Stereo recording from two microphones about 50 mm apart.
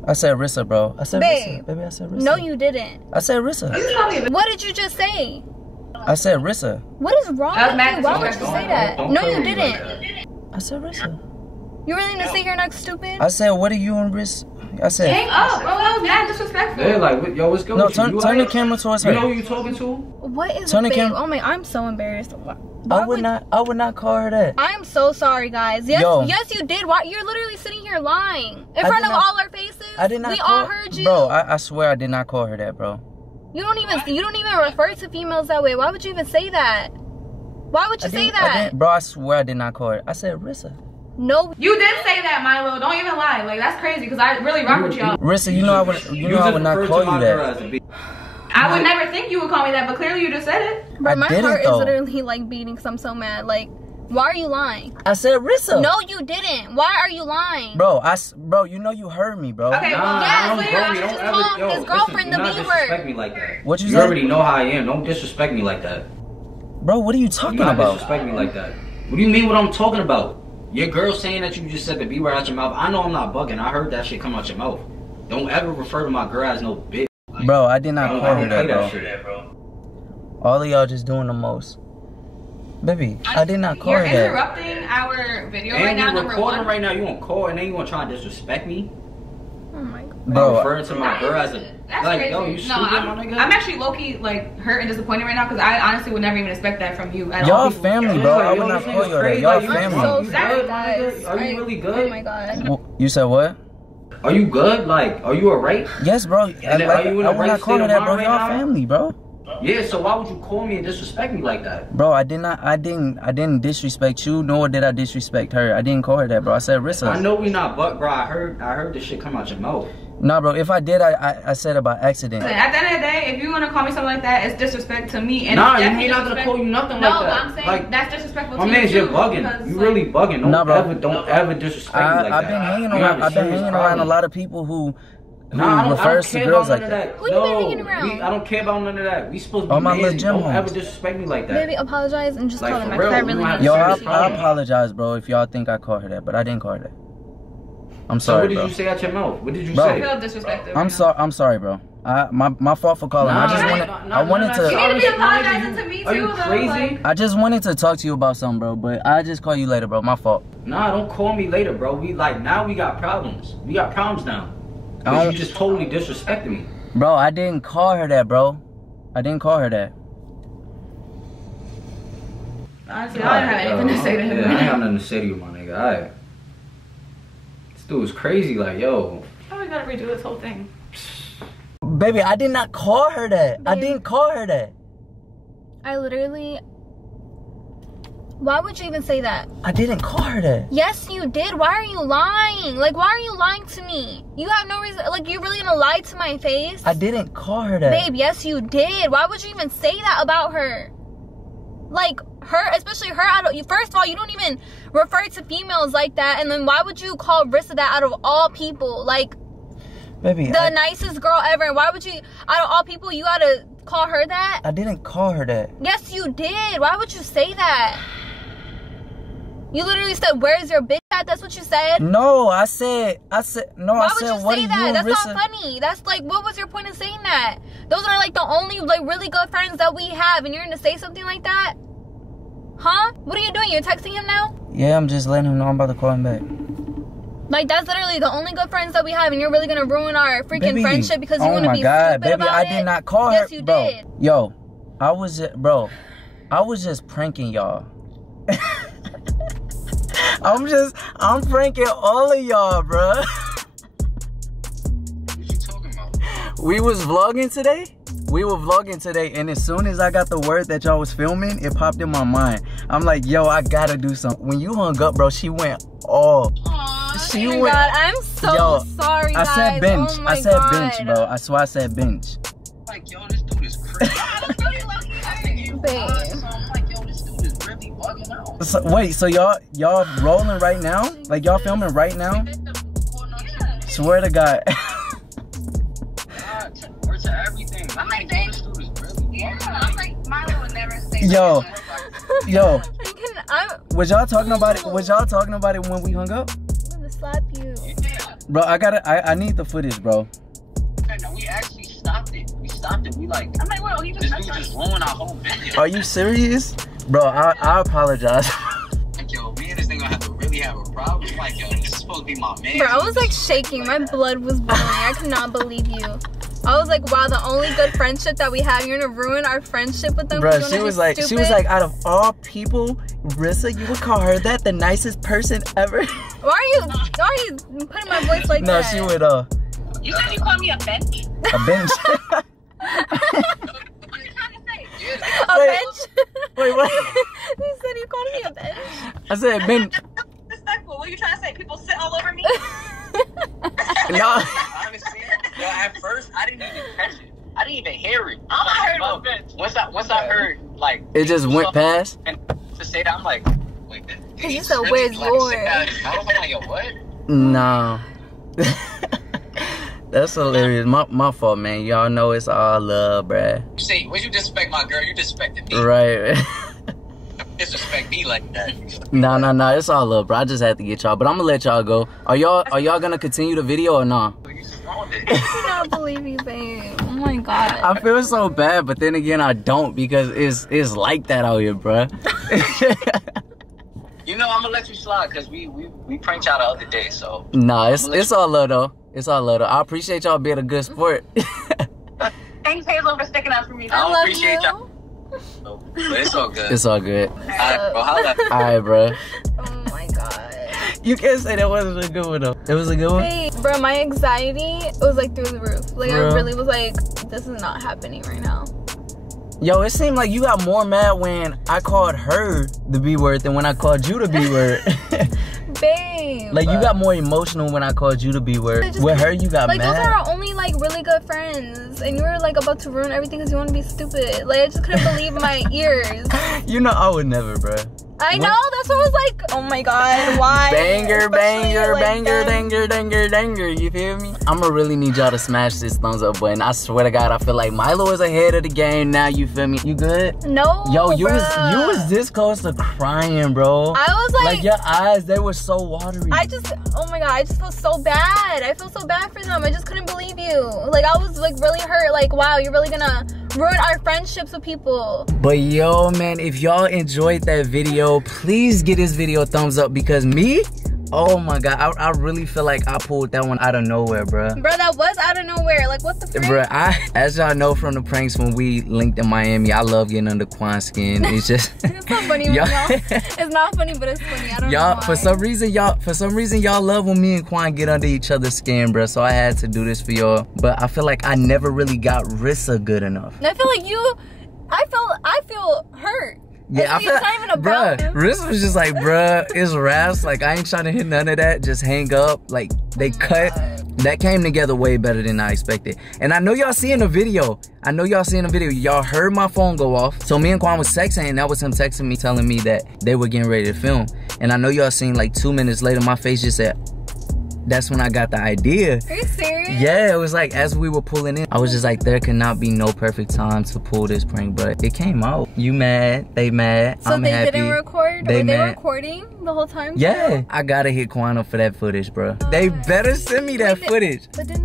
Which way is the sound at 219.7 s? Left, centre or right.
Centre.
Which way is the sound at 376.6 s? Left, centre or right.
Centre.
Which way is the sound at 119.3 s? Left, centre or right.
Centre.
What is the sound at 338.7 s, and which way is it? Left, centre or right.
Speech, centre.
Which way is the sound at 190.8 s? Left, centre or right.
Centre.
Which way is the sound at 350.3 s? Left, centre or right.
Centre.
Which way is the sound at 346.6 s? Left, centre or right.
Centre.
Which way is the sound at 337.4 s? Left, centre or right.
Centre.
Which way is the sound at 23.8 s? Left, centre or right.
Centre.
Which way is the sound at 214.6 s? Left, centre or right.
Centre.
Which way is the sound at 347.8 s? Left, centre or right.
Centre.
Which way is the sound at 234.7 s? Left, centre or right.
Centre.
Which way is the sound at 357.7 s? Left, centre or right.
Centre.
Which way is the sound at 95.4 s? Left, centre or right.
Centre.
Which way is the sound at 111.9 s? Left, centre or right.
Centre.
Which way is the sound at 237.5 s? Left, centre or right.
Centre.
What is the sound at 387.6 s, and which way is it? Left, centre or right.
A woman's voice, centre.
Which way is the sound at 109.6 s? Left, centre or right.
Centre.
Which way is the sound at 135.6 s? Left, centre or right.
Centre.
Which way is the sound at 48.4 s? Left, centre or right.
Centre.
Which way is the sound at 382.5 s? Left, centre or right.
Centre.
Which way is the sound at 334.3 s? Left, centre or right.
Centre.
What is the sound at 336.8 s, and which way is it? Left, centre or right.
Speech, centre.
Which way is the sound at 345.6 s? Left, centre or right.
Centre.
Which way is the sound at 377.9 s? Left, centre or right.
Centre.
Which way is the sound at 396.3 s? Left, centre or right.
Centre.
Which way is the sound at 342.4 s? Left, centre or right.
Centre.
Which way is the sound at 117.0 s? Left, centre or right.
Centre.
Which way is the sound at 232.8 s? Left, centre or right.
Centre.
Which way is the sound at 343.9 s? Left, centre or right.
Centre.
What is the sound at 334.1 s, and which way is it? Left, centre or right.
Vehicle, centre.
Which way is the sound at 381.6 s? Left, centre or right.
Centre.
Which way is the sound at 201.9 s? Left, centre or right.
Centre.